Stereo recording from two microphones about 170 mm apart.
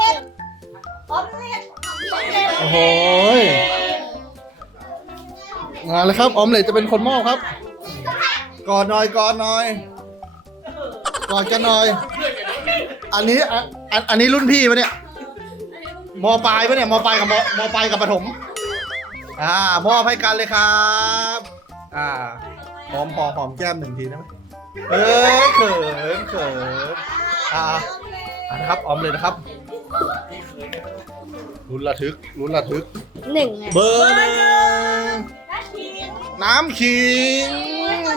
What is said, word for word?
โอ้โหงานเลยครับออมเล็ตจะเป็นคนมอบครับกอดหน่อยกอดหน่อยกอดกันหน่อยอันนี้อันอันนี้รุ่นพี่ปะเนี่ยมปลายปะเนี่ยมปลายกับมมปลายกับประถมอ่ามอบให้กันเลยครับอ่าหอมหอมหอมแก้มหนึ่งทีได้ไหมเออเขินเขินอ่านะครับออมเลยนะครับลุ้นระทึกลุ้นระทึกหนึ่งเบอร์หนึ่งน้ำขิง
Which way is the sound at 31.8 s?
Centre (ahead or behind).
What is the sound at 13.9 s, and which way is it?
Speech, 5° left (ahead or behind).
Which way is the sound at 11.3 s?
20° right (ahead or behind).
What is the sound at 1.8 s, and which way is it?
Music, centre (ahead or behind).